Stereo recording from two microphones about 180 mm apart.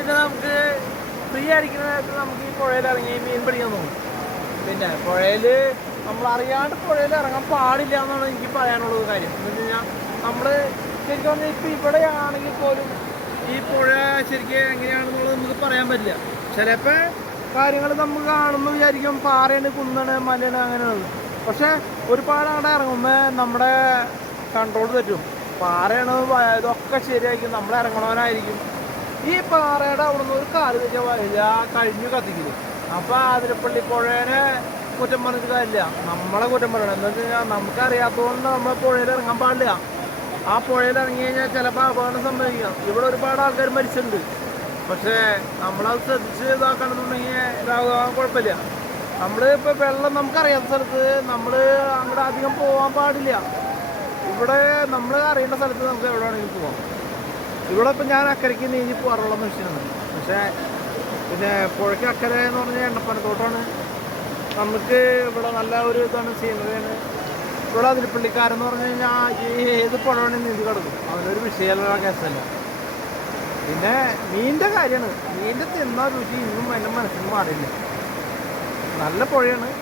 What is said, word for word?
നമുക്ക് ഫ്രീ ആയിരിക്കുന്ന നേരത്തിൽ നമുക്ക് ഈ പുഴയിൽ ഇറങ്ങി മീൻ പിടിക്കാൻ തോന്നും. പിന്നെ പുഴയിൽ നമ്മൾ അറിയാണ്ട് പുഴയിൽ ഇറങ്ങാൻ പാടില്ല എന്നാണ് എനിക്ക് പറയാനുള്ളത് കാര്യം. എന്ന് വെച്ച് കഴിഞ്ഞാൽ നമ്മൾ ശരിക്കും പറഞ്ഞാൽ ഇപ്പം ഇവിടെ ആണെങ്കിൽ പോലും ഈ പുഴ ശരിക്കും എങ്ങനെയാണെന്നുള്ളത് നമുക്ക് പറയാൻ പറ്റില്ല. ചിലപ്പോൾ കാര്യങ്ങൾ നമ്മൾ കാണുമ്പോൾ വിചാരിക്കും പാറയാണ്, കുന്നാണ്, മലയാണ്, അങ്ങനെയുള്ളത്. പക്ഷേ ഒരുപാട് അവിടെ ഇറങ്ങുമ്പോൾ നമ്മുടെ കൺട്രോൾ തെറ്റും. പാറയാണ് ഇതൊക്കെ ശരിയായിരിക്കും, നമ്മൾ ഇറങ്ങണവനായിരിക്കും. ഈ പാറയുടെ അവിടെ നിന്ന് ഒരു കാല് തെറ്റാൻ പാടില്ല, കഴിഞ്ഞു കത്തിക്കില്ല. അപ്പോൾ അതിരപ്പള്ളി പുഴേനെ കുറ്റം പറഞ്ഞിട്ട് കാര്യമില്ല, നമ്മളെ കുറ്റം പറയണം. എന്താ വെച്ച് കഴിഞ്ഞാൽ നമുക്കറിയാത്തതുകൊണ്ട് നമ്മൾ പുഴയിൽ ഇറങ്ങാൻ പാടില്ല. ആ പുഴയിൽ ഇറങ്ങി കഴിഞ്ഞാൽ ചിലപ്പോൾ അപകടം സംഭവിക്കാം. ഇവിടെ ഒരുപാട് ആൾക്കാർ മരിച്ചിട്ടുണ്ട്. പക്ഷേ നമ്മളത് ശ്രദ്ധിച്ച് ഇതാക്കണമെന്നുണ്ടെങ്കിൽ ഇതാകാൻ കുഴപ്പമില്ല. നമ്മൾ ഇപ്പോൾ വെള്ളം നമുക്കറിയാത്ത സ്ഥലത്ത് നമ്മൾ അങ്ങോട്ട് അധികം പോകാൻ പാടില്ല. ഇവിടെ നമ്മൾ അറിയേണ്ട സ്ഥലത്ത് നമുക്ക് എവിടെ വേണമെങ്കിലും പോകാം. ഇവിടെ ഇപ്പം ഞാൻ അക്കരയ്ക്ക് നീന്തി പോകാറുള്ള മനുഷ്യനാണ്. പക്ഷേ പിന്നെ പുഴയ്ക്ക് അക്കര എന്ന് പറഞ്ഞാൽ എണ്ണപ്പനത്തോട്ടാണ്. നമുക്ക് ഇവിടെ നല്ല ഒരു ഇതാണ്, സീനറിയാണ്. ഇവിടെ അതിരപ്പള്ളിക്കാരെന്ന് പറഞ്ഞു കഴിഞ്ഞാൽ ഈ ഏത് പുഴ വേണമെങ്കിൽ നീന്തി കിടക്കും, അവനൊരു വിഷയമുള്ള കേസല്ല. പിന്നെ മീനിൻ്റെ കാര്യമാണ്, മീനിൻ്റെ തിന്നാ രുചി ഇന്നും എൻ്റെ മനസ്സിന് മാറിയില്ല. നല്ല പുഴയാണ്.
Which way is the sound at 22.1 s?
15° left (ahead or behind).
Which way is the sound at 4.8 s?
10° left (ahead or behind).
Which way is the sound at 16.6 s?
60° left (ahead or behind).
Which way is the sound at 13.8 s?
80° left.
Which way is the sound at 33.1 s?
15° left (ahead or behind).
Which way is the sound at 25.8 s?
15° left (ahead or behind).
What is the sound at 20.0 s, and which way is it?
Speech, 20° left (ahead or behind).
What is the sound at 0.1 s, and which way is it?
Boat, 10° left (ahead or behind).